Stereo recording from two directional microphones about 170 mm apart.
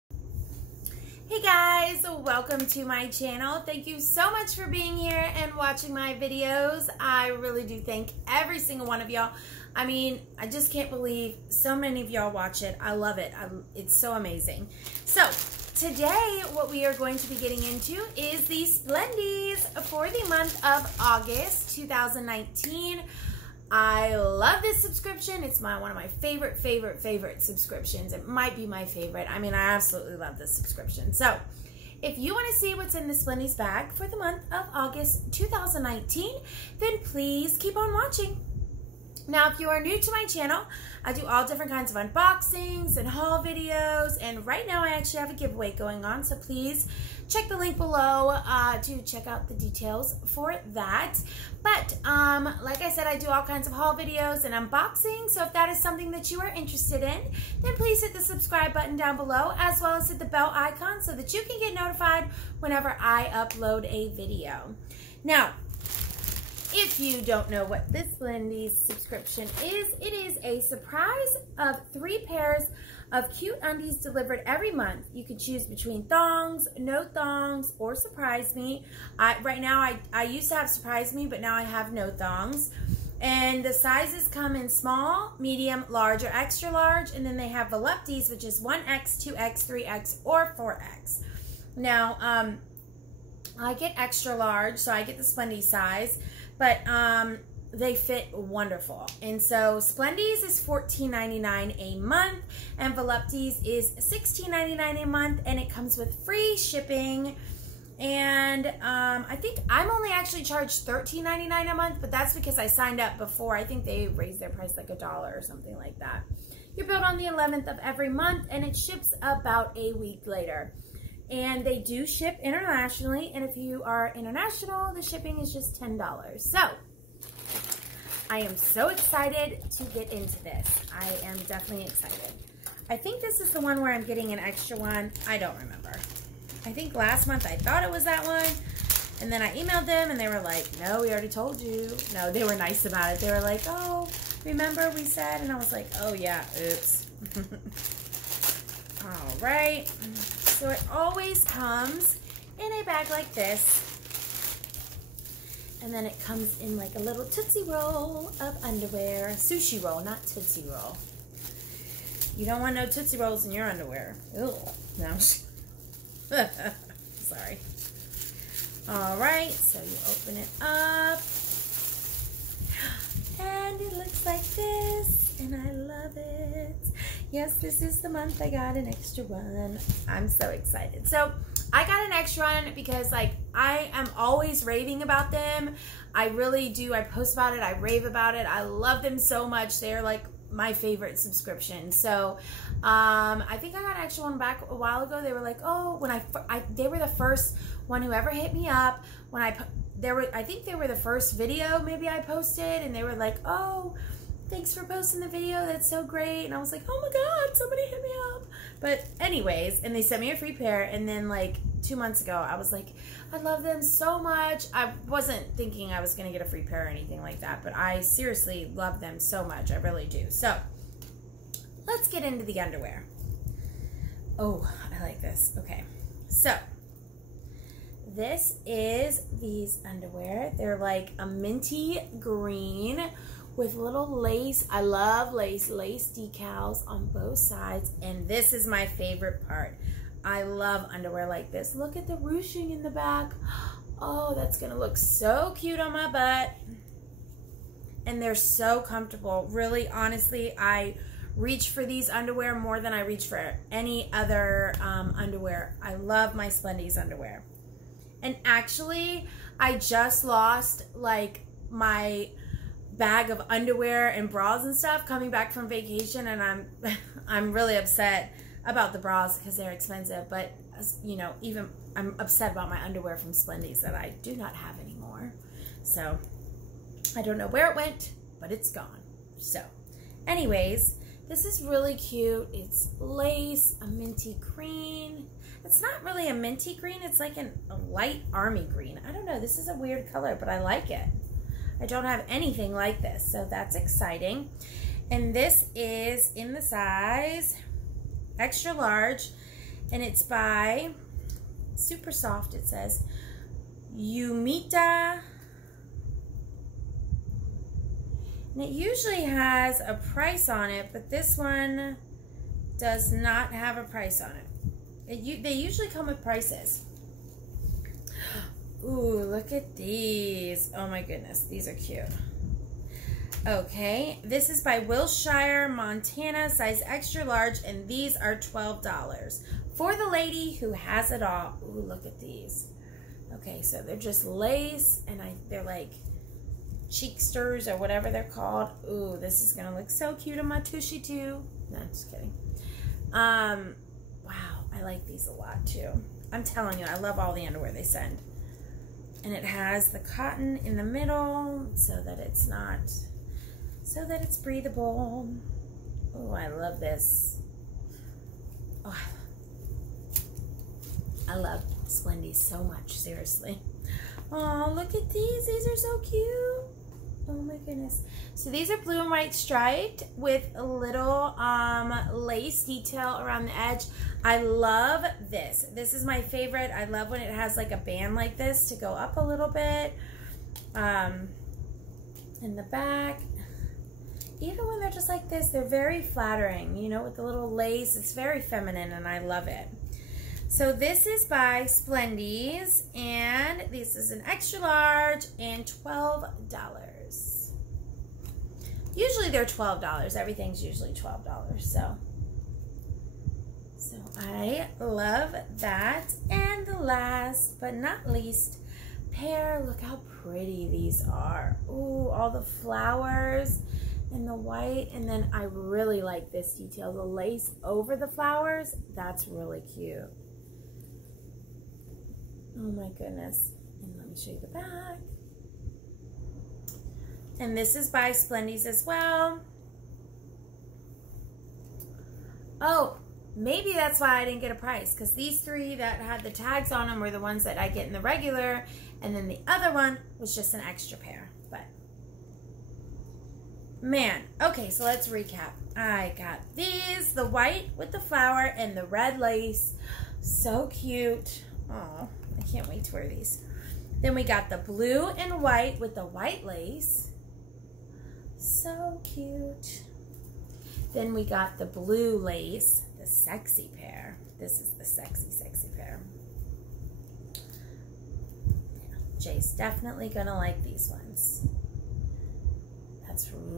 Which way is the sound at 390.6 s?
10° right (ahead or behind).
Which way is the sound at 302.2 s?
15° right (ahead or behind).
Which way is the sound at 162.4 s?
10° right (ahead or behind).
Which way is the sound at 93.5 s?
10° right (ahead or behind).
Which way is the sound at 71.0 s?
15° right (ahead or behind).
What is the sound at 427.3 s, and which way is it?
A woman's voice, 10° right (ahead or behind).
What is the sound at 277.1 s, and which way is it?
Speech, 15° right (ahead or behind).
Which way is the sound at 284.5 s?
10° right (ahead or behind).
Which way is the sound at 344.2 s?
10° right (ahead or behind).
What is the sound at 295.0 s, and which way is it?
A woman's voice, 15° right (ahead or behind).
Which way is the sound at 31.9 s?
15° right (ahead or behind).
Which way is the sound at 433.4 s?
10° right (ahead or behind).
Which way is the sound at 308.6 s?
10° right (ahead or behind).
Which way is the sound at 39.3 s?
15° right (ahead or behind).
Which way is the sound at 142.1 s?
15° right (ahead or behind).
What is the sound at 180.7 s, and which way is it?
A woman's voice, 10° right (ahead or behind).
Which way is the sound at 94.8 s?
15° right (ahead or behind).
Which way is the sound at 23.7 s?
15° right (ahead or behind).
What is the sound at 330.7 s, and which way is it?
A woman's voice, 10° right (ahead or behind).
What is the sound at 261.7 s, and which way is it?
Speech, 10° right (ahead or behind).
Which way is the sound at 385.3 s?
Centre (ahead or behind).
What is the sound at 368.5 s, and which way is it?
A woman's voice, 5° left (ahead or behind).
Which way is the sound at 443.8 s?
Centre (ahead or behind).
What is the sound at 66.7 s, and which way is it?
A woman's voice, 10° right (ahead or behind).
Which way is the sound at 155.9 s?
10° right (ahead or behind).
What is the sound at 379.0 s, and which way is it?
A woman's voice, 10° right (ahead or behind).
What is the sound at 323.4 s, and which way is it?
A woman's voice, 10° right (ahead or behind).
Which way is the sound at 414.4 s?
5° right (ahead or behind).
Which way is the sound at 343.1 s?
10° right (ahead or behind).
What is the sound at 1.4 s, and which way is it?
A woman's voice, 10° right (ahead or behind).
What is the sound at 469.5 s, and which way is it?
A woman's voice, 10° right (ahead or behind).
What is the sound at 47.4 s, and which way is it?
A woman's voice, 10° right (ahead or behind).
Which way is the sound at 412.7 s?
Centre (ahead or behind).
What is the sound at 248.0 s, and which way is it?
A woman's voice, 10° right (ahead or behind).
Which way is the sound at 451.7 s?
15° right (ahead or behind).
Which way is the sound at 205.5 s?
10° right (ahead or behind).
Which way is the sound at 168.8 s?
15° right (ahead or behind).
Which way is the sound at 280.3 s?
10° right (ahead or behind).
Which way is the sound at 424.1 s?
5° right (ahead or behind).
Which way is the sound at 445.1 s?
25° right (ahead or behind).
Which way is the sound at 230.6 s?
Centre (ahead or behind).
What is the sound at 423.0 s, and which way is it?
A woman's voice, 10° right (ahead or behind).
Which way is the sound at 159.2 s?
15° right (ahead or behind).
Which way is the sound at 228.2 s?
5° right (ahead or behind).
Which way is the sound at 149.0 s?
10° right (ahead or behind).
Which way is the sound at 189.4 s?
10° right (ahead or behind).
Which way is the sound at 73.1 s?
15° right (ahead or behind).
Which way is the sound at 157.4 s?
5° right (ahead or behind).